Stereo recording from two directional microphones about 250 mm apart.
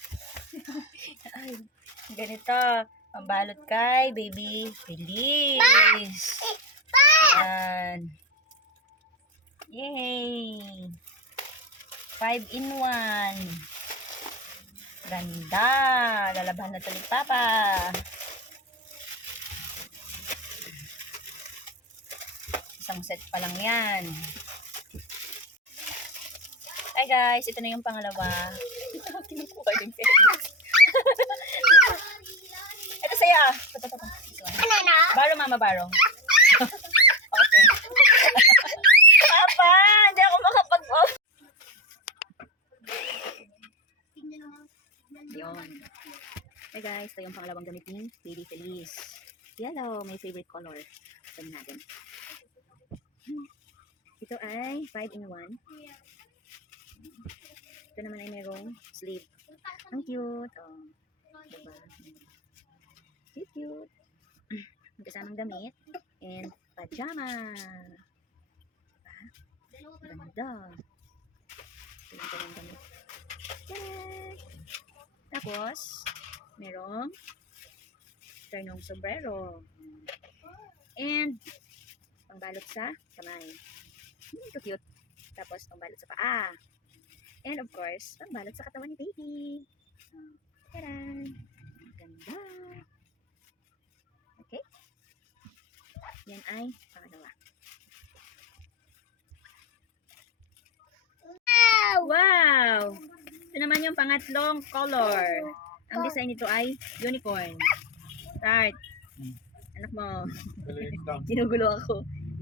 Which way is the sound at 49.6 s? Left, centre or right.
Centre.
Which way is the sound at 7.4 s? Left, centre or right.
Centre.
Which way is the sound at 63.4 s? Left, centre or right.
Left.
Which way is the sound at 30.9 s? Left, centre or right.
Centre.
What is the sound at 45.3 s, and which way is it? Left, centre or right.
Speech, left.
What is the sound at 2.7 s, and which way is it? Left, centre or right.
Speech, centre.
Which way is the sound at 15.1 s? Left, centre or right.
Centre.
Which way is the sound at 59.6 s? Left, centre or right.
Left.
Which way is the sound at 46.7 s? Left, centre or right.
Centre.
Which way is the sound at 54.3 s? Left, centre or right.
Centre.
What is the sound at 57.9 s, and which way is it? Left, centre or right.
Speech, left.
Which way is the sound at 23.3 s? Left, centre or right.
Centre.